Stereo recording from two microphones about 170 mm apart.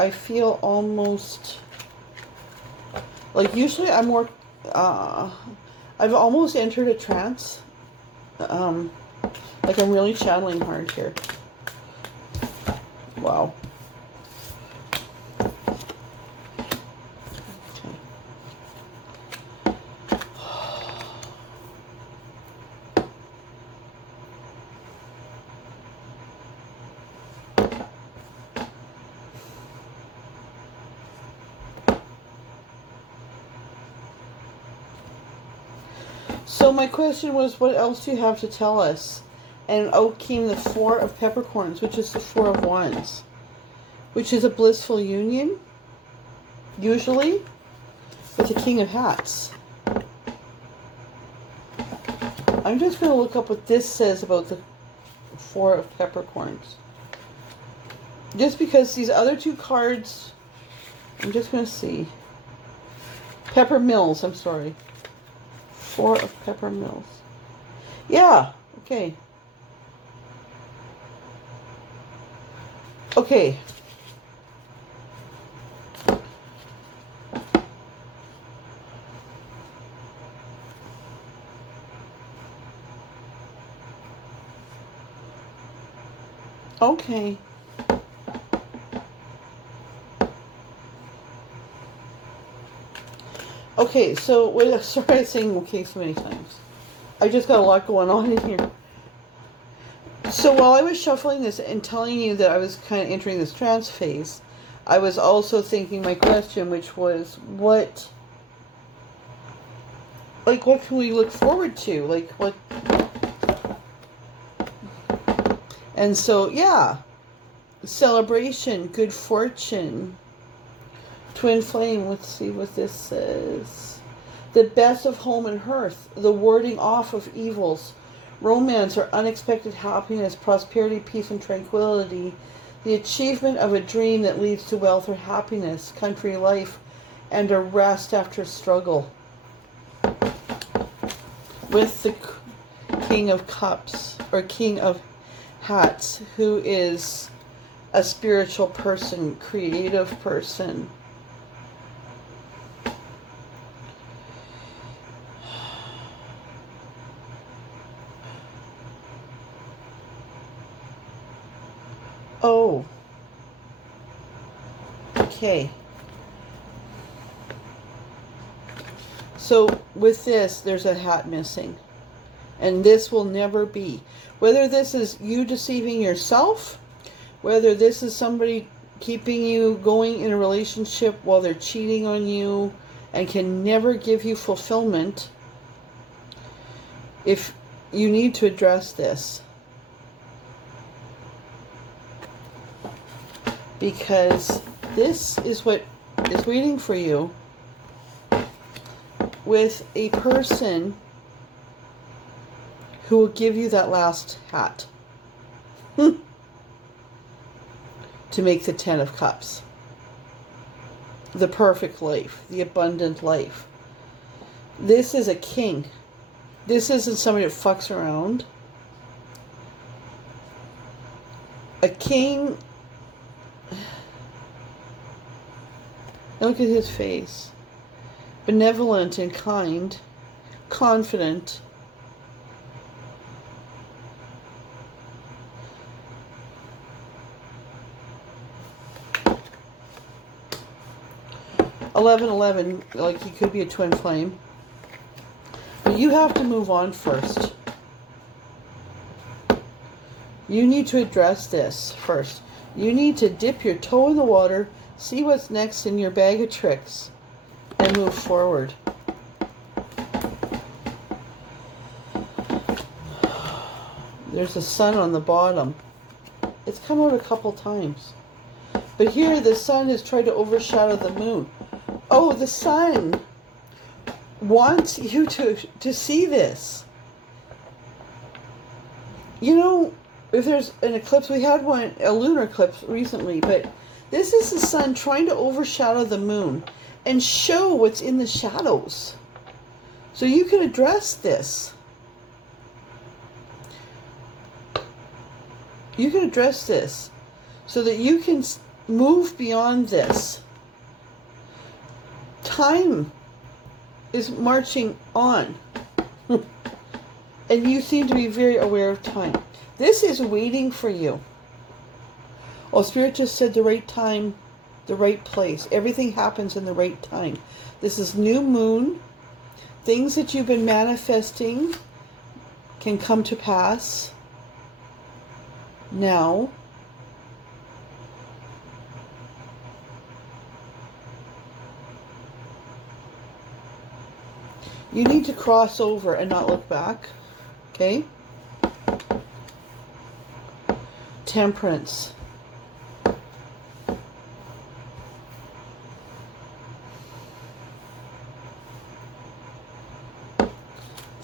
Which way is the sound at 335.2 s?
30° left (ahead or behind).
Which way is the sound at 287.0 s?
70° left (ahead or behind).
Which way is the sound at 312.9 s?
30° left (ahead or behind).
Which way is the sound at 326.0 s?
30° left (ahead or behind).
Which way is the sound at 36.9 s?
25° left (ahead or behind).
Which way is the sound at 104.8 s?
25° left (ahead or behind).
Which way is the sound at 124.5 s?
25° left (ahead or behind).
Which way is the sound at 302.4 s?
25° left (ahead or behind).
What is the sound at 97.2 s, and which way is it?
A woman's voice, 30° left (ahead or behind).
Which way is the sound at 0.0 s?
25° left (ahead or behind).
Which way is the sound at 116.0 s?
5° left (ahead or behind).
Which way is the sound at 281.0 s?
30° left (ahead or behind).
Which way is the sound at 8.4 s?
25° left (ahead or behind).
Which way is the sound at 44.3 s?
30° left (ahead or behind).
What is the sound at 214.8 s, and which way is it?
Speech, 25° left (ahead or behind).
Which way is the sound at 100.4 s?
25° left (ahead or behind).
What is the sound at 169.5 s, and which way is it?
Speech, 25° left (ahead or behind).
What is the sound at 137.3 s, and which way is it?
Speech, 25° left (ahead or behind).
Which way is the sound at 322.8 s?
30° left (ahead or behind).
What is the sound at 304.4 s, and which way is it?
Speech, 25° left (ahead or behind).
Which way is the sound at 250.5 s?
25° left (ahead or behind).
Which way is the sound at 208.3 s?
30° left (ahead or behind).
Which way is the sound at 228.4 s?
25° left (ahead or behind).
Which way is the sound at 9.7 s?
25° left (ahead or behind).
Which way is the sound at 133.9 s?
25° left (ahead or behind).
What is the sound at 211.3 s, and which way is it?
Speech, 30° left (ahead or behind).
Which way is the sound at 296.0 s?
25° left (ahead or behind).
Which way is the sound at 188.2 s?
30° left (ahead or behind).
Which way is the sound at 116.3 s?
30° left (ahead or behind).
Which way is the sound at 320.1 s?
30° left (ahead or behind).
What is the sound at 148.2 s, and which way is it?
Speech, 20° left (ahead or behind).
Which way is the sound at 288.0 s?
25° left (ahead or behind).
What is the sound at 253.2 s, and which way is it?
Speech, 25° left (ahead or behind).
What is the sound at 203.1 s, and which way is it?
Speech, 30° left (ahead or behind).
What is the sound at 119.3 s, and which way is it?
A woman's voice, 40° left (ahead or behind).